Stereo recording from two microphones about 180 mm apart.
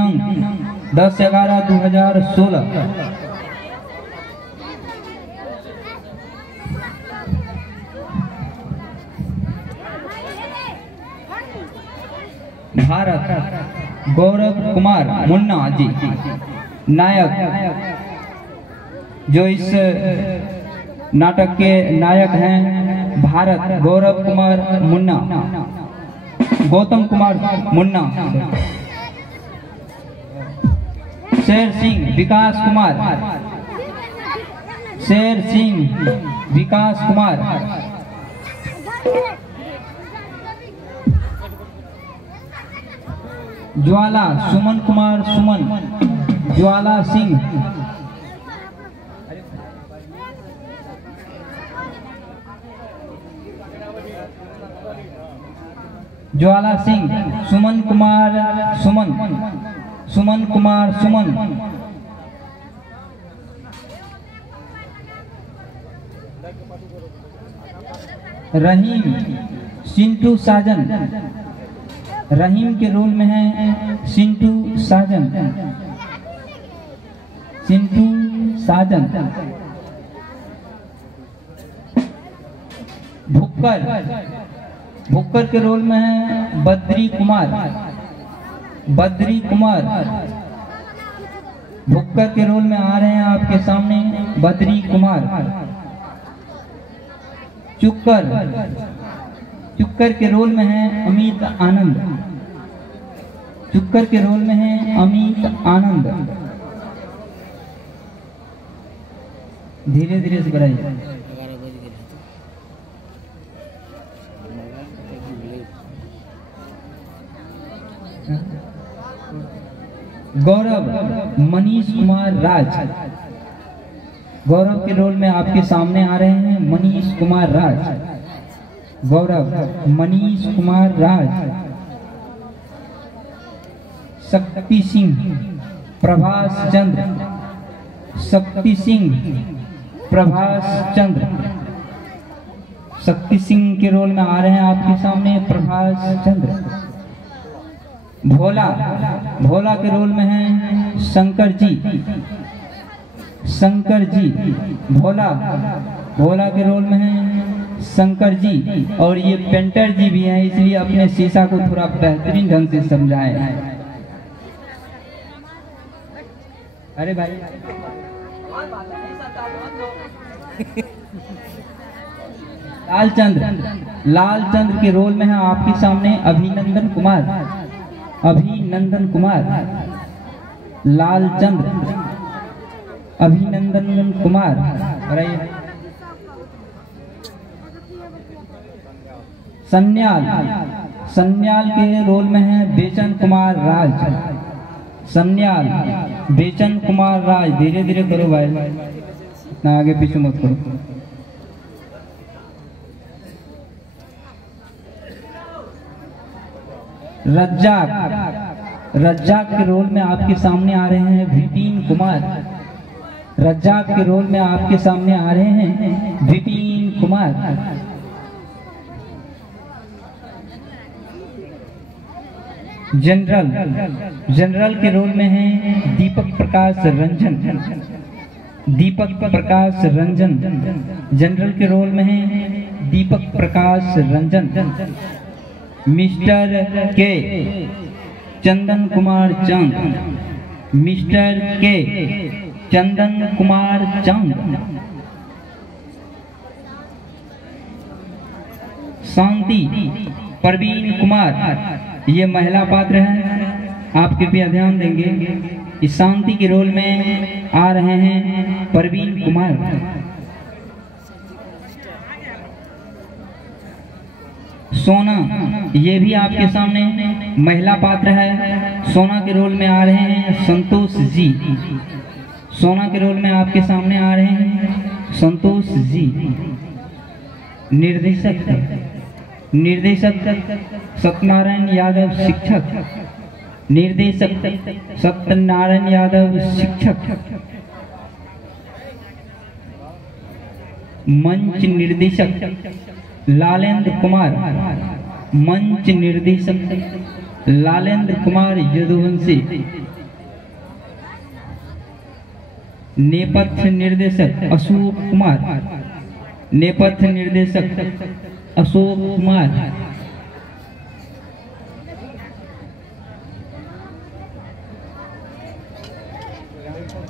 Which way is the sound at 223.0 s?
60° right (ahead or behind).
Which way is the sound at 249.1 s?
55° right (ahead or behind).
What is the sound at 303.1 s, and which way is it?
A man's voice, 55° right (ahead or behind).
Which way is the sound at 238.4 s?
50° right (ahead or behind).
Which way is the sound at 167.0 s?
50° right (ahead or behind).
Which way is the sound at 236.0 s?
55° right (ahead or behind).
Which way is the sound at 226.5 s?
55° right (ahead or behind).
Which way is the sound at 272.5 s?
55° right (ahead or behind).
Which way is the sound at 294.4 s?
55° right (ahead or behind).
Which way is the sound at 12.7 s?
55° right (ahead or behind).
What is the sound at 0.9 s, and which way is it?
A man's voice, 50° right (ahead or behind).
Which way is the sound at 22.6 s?
60° right (ahead or behind).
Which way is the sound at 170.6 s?
50° right (ahead or behind).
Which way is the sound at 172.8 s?
55° right (ahead or behind).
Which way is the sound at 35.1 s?
55° right (ahead or behind).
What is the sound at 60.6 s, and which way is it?
A man's voice, 55° right (ahead or behind).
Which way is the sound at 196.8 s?
55° right (ahead or behind).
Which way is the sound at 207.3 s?
55° right (ahead or behind).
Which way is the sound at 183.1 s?
55° right (ahead or behind).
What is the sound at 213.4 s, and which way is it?
Speech, 55° right (ahead or behind).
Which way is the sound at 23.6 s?
60° right (ahead or behind).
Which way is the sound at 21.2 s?
60° right (ahead or behind).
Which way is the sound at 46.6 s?
45° right (ahead or behind).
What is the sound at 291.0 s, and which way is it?
A man's voice, 55° right (ahead or behind).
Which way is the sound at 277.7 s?
55° right (ahead or behind).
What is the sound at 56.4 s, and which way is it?
A man's voice, 55° right (ahead or behind).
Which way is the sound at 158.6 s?
50° right (ahead or behind).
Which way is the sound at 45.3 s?
45° right (ahead or behind).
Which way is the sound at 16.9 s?
55° right (ahead or behind).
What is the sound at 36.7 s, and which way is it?
A man's voice, 55° right (ahead or behind).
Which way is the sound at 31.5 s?
55° right (ahead or behind).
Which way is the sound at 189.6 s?
55° right (ahead or behind).